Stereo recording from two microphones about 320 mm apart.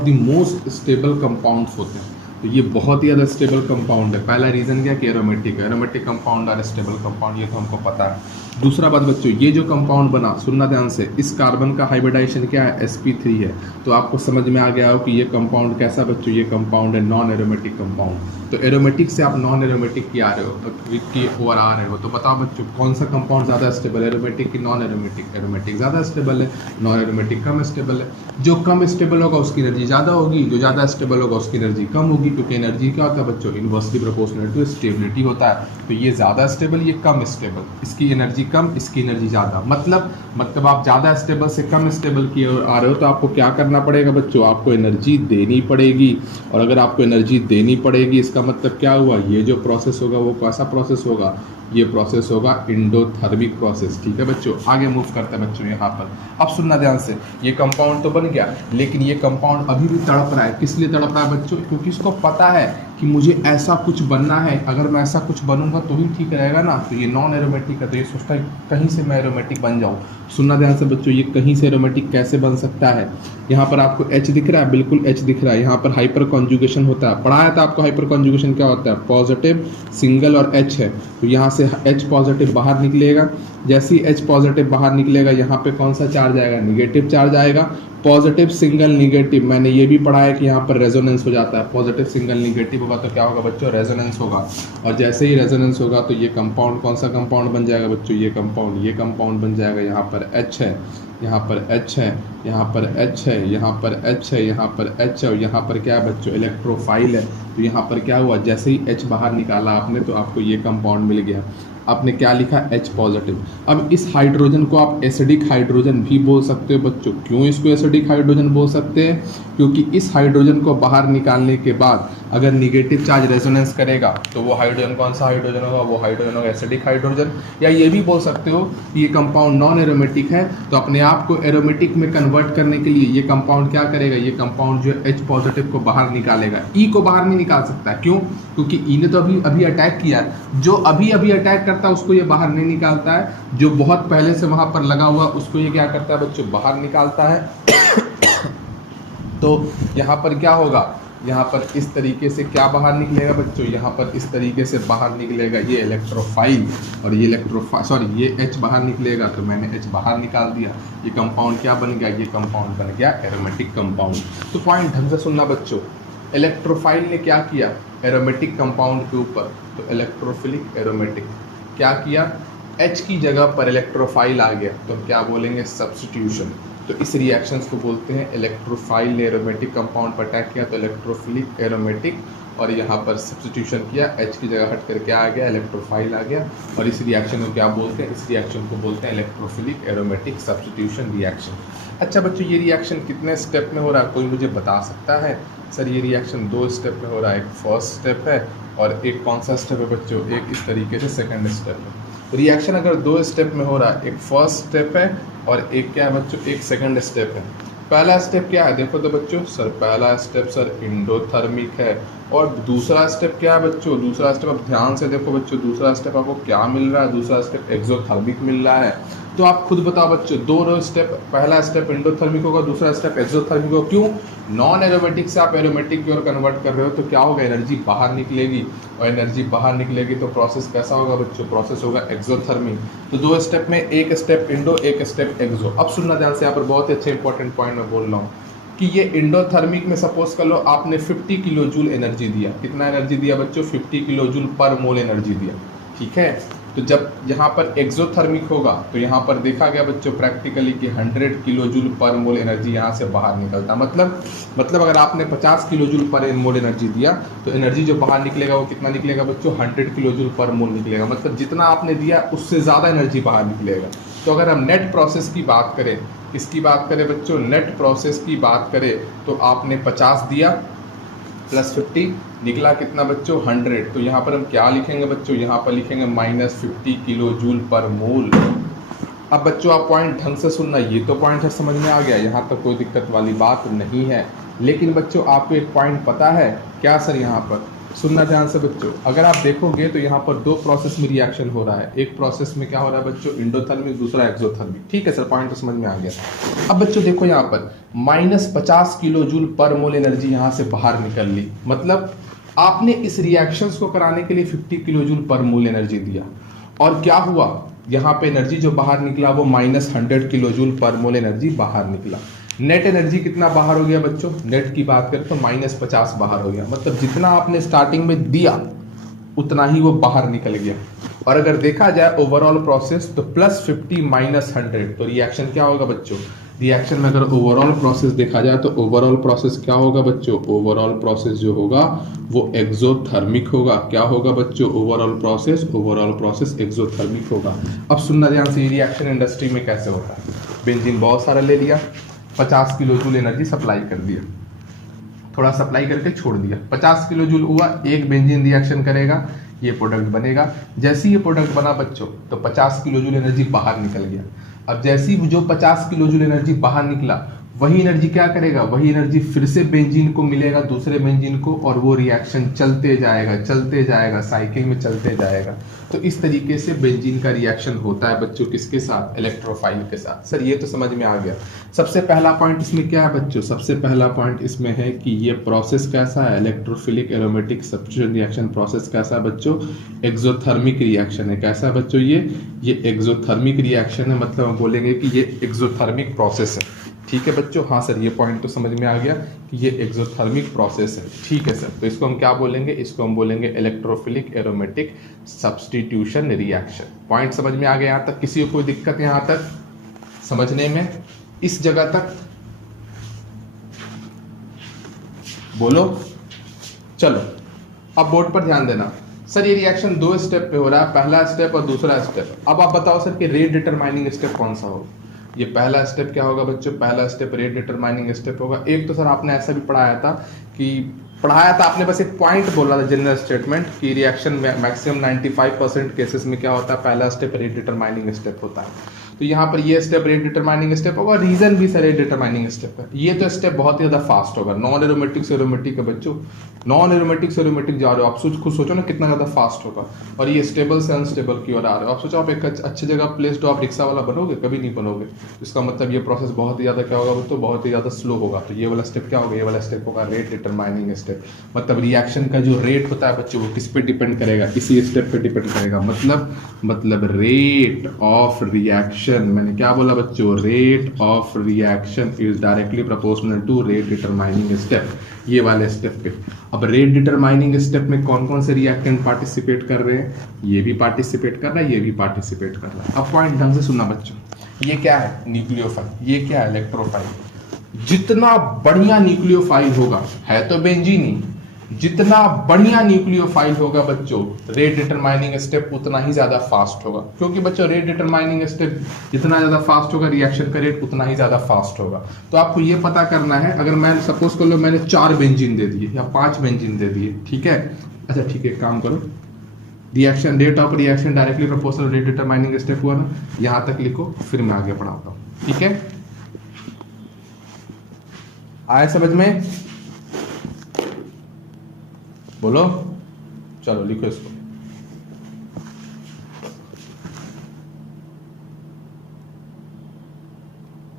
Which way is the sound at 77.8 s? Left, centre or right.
Left.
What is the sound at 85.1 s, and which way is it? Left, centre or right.
A man's voice, left.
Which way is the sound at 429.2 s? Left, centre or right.
Left.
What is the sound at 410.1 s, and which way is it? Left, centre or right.
Speech, left.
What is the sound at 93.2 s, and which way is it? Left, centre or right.
A man's voice, left.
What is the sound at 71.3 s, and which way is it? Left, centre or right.
A man's voice, left.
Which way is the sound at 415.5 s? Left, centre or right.
Left.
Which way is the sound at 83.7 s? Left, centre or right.
Left.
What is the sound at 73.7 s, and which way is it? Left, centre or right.
A man's voice, left.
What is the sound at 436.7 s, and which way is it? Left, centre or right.
Speech, left.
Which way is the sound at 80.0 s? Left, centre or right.
Left.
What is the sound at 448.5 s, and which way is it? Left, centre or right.
Speech, left.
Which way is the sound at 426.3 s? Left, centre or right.
Left.